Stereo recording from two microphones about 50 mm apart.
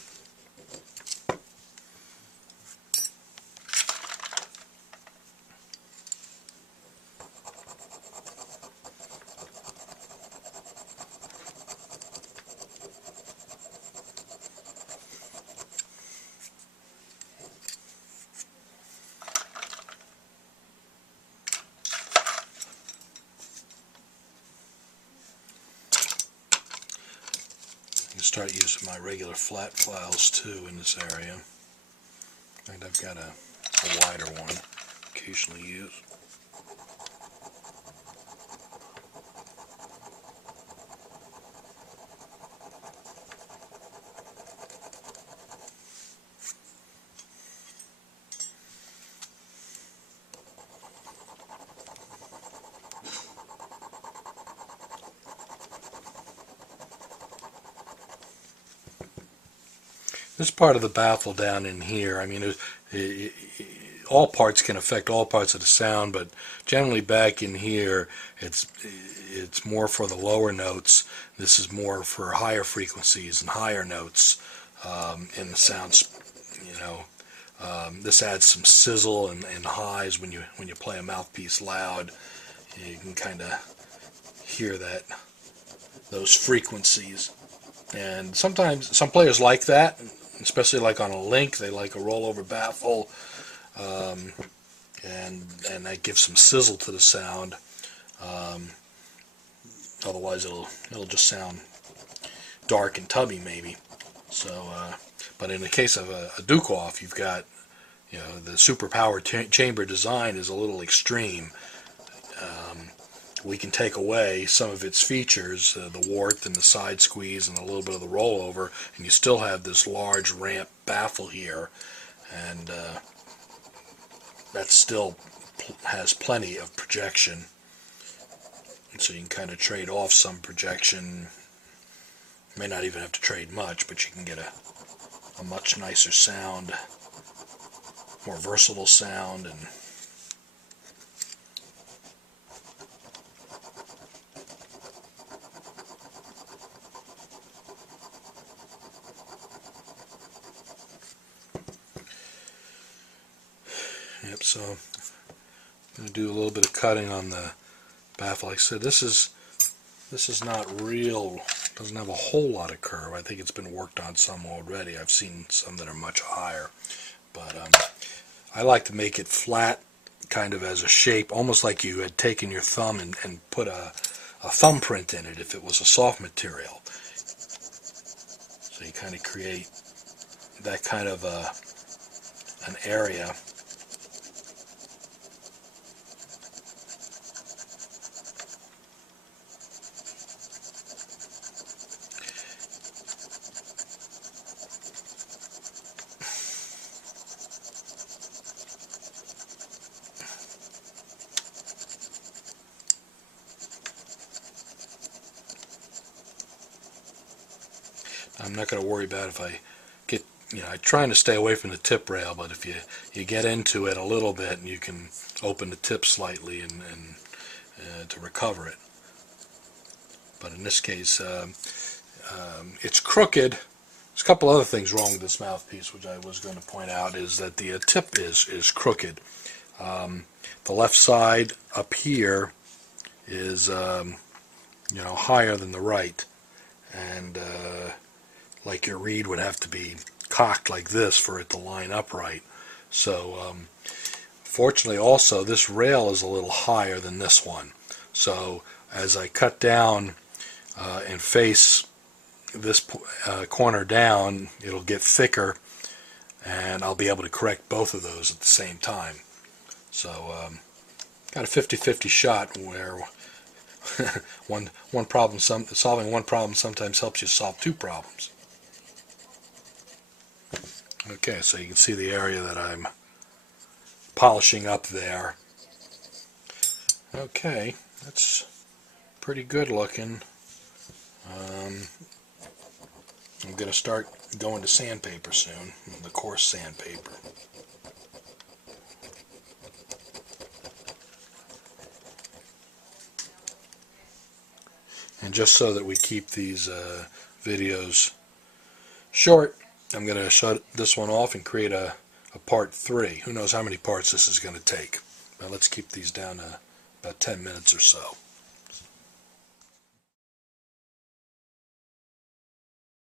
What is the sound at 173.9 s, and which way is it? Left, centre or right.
Speech, centre.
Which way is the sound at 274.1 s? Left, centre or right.
Left.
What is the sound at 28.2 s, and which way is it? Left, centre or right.
Speech, centre.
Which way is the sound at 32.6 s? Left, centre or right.
Left.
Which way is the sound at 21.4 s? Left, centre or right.
Centre.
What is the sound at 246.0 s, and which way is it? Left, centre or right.
Speech, left.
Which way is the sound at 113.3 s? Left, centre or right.
Left.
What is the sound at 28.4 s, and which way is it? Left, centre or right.
Speech, centre.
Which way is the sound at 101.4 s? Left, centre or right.
Centre.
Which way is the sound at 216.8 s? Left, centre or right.
Left.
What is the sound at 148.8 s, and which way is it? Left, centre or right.
Wood, centre.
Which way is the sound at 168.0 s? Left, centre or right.
Left.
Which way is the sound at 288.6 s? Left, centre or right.
Centre.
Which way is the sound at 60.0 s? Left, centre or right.
Left.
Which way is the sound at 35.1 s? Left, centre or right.
Left.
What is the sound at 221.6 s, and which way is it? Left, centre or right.
Speech, left.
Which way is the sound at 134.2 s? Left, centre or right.
Centre.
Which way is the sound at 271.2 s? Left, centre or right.
Left.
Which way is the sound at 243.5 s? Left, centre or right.
Left.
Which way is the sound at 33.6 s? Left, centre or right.
Centre.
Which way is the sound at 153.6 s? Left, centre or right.
Left.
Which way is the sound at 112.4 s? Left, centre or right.
Left.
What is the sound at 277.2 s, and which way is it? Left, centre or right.
Speech, left.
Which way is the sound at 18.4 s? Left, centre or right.
Centre.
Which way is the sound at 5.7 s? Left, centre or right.
Centre.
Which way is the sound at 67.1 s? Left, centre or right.
Left.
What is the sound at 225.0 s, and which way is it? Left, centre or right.
Speech, centre.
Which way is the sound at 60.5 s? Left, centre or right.
Left.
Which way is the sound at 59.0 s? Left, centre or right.
Centre.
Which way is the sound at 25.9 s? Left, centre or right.
Centre.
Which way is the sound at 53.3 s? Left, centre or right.
Centre.